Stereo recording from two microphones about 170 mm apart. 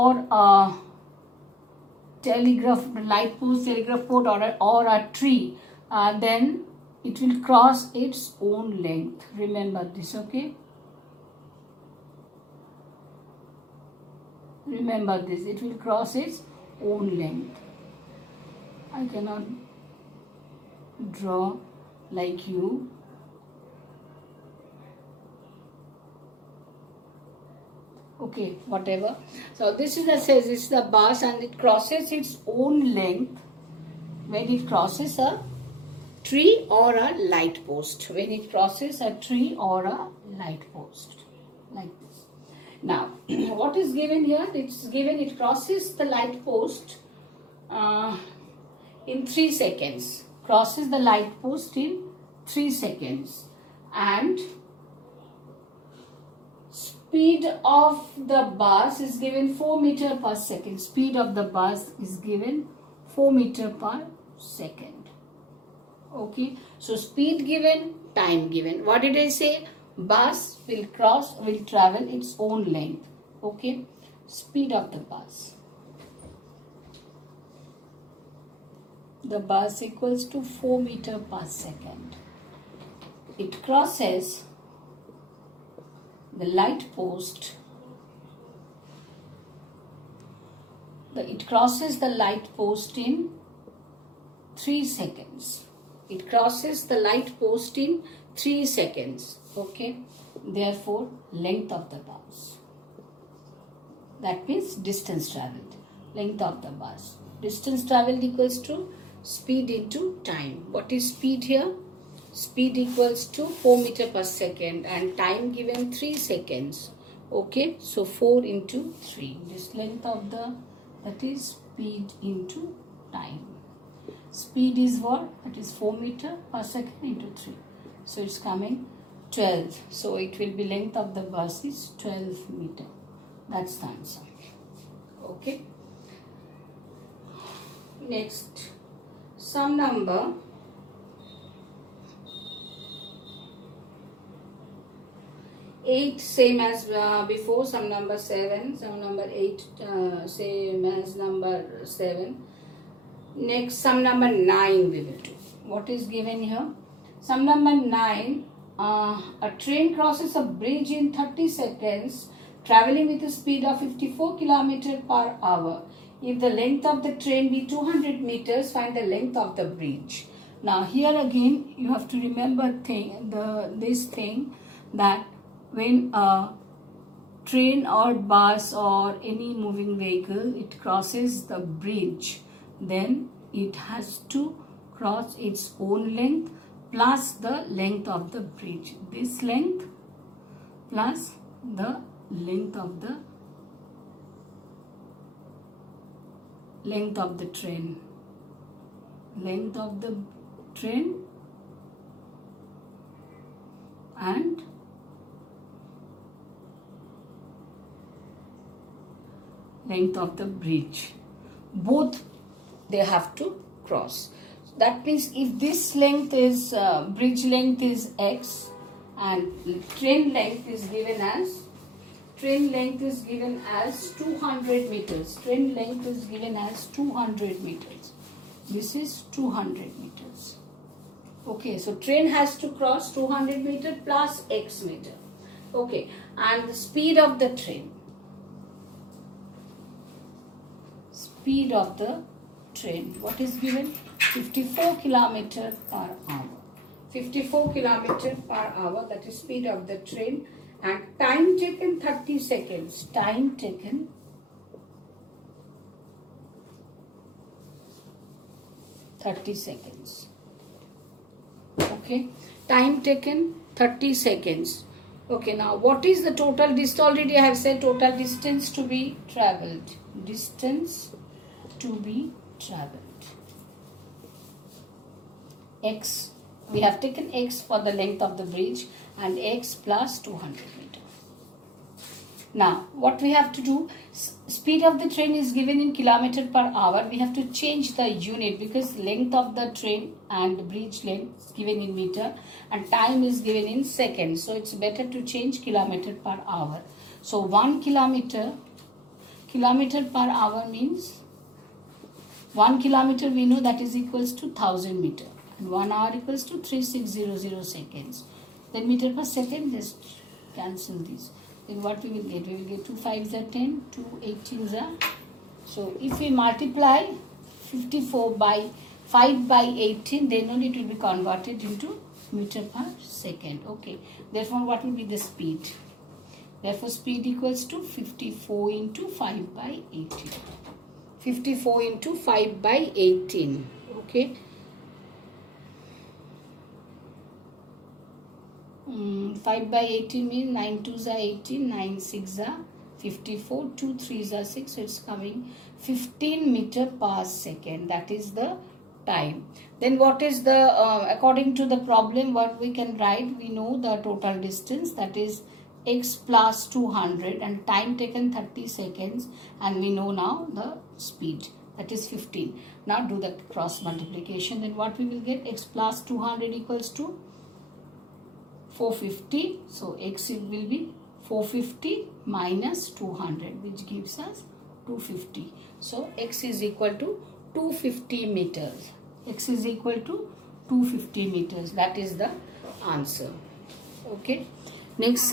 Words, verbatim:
or a telegraph, light post, telegraph pole, or a, or a tree, uh, then it will cross its own length. Remember this, okay? Remember this, it will cross its own length. I cannot draw like you. Okay, whatever. So this is the says it's the bus, and it crosses its own length when it crosses a tree or a light post. When it crosses a tree or a light post, like this. Now, what is given here? It's given it crosses the light post uh, in three seconds. Crosses the light post in three seconds, and speed of the bus is given four meter per second. Speed of the bus is given four meter per second. Okay, so speed given, time given. What did I say? Bus will cross, will travel its own length. Okay, speed of the bus. The bus equals to four meter per second. It crosses the light post. The, it crosses the light post in three seconds. It crosses the light post in three seconds. Okay, therefore length of the bus. That means distance traveled. Length of the bus. Distance traveled equals to speed into time. What is speed here? Speed equals to four meter per second, and time given three seconds. Okay, so four into three. This length of the, that is speed into time. Speed is what? That is four meter per second into three. So it's coming twelve. So it will be length of the bus is twelve meter. That's the answer. Okay. Next, sum number eight, same as uh, before. Sum number seven, sum number eight, uh, same as number seven. Next, sum number nine we will do. What is given here? Sum number nine, uh, a train crosses a bridge in thirty seconds, traveling with a speed of fifty-four kilometers per hour. If the length of the train be two hundred meters, find the length of the bridge. Now here again you have to remember thing, the this thing that when a train or bus or any moving vehicle, it crosses the bridge, then it has to cross its own length plus the length of the bridge. This length plus the length of the length of the train. Length of the train and length of the bridge. Both they have to cross. That means if this length is, uh, bridge length is x and train length is given as, train length is given as two hundred meters. Train length is given as two hundred meters. This is two hundred meters. Okay, so train has to cross two hundred meter plus x meter. Okay, and the speed of the train. Speed of the train. What is given? fifty-four kilometer per hour. fifty-four kilometer per hour, that is speed of the train. And time taken thirty seconds. Time taken thirty seconds. Okay, time taken thirty seconds. Okay, now what is the total distance? Already I have said total distance to be traveled. Distance to be traveled. X, we have taken x for the length of the bridge and x plus two hundred meter. Now, what we have to do, speed of the train is given in kilometer per hour. We have to change the unit because length of the train and bridge length is given in meter and time is given in seconds. So, it's better to change kilometer per hour. So, one kilometer, kilometer per hour means one kilometer we know that is equals to one thousand meter. And one hour equals to three thousand six hundred seconds. Then meter per second, just cancel these. Then what we will get? We will get two fives are ten, two eighties are. So if we multiply fifty-four by five by eighteen, then only it will be converted into meter per second. Okay. Therefore, what will be the speed? Therefore, speed equals to fifty-four into five by eighteen. fifty-four into five by eighteen. Okay. Mm, five by eighteen means nine twos are eighteen, nine six are fifty-four, two threes are six, so it's coming fifteen meter per second. That is the time. Then what is the, uh, according to the problem, what we can write, we know the total distance, that is x plus two hundred and time taken thirty seconds, and we know now the speed, that is fifteen. Now do the cross multiplication, then what we will get? X plus two hundred equals to four hundred fifty, so x will be four hundred fifty minus two hundred, which gives us two hundred fifty. So x is equal to two hundred fifty meters. X is equal to two hundred fifty meters. That is the answer. Okay. Next.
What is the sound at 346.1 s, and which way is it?
Speech, 45° right (ahead or behind).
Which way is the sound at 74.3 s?
45° right (ahead or behind).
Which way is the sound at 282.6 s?
50° right (ahead or behind).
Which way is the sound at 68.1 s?
85° right.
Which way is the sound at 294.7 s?
55° right (ahead or behind).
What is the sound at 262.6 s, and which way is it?
A woman's voice, 70° right (ahead or behind).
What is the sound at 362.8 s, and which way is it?
A woman's voice, 50° right (ahead or behind).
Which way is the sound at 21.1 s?
15° right (ahead or behind).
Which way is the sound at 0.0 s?
15° right (ahead or behind).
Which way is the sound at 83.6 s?
45° right (ahead or behind).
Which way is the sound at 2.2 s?
15° right (ahead or behind).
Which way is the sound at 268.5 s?
50° right (ahead or behind).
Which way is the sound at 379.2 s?
15° right (ahead or behind).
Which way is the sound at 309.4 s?
30° right (ahead or behind).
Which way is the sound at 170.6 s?
35° right (ahead or behind).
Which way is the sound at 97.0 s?
90° right.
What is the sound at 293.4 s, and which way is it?
A woman's voice, 50° right (ahead or behind).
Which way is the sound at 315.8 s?
40° right (ahead or behind).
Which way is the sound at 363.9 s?
30° right (ahead or behind).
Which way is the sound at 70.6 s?
50° right (ahead or behind).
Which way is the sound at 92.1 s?
45° right (ahead or behind).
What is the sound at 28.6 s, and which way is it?
A woman's voice, 40° right (ahead or behind).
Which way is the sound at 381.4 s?
50° right (ahead or behind).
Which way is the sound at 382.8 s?
75° right (ahead or behind).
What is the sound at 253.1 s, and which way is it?
A woman's voice, 50° right (ahead or behind).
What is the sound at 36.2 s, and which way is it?
A woman's voice, 75° right (ahead or behind).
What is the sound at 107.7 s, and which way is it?
A woman's voice, 40° right (ahead or behind).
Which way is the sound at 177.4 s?
10° right (ahead or behind).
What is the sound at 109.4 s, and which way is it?
A woman's voice, 65° right (ahead or behind).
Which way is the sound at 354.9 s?
20° right (ahead or behind).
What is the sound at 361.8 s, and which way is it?
Speech, 45° right (ahead or behind).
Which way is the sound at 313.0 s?
25° right (ahead or behind).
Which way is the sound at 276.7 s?
45° right (ahead or behind).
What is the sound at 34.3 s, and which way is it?
A woman's voice, 20° right (ahead or behind).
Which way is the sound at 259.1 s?
45° right (ahead or behind).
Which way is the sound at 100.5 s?
40° right (ahead or behind).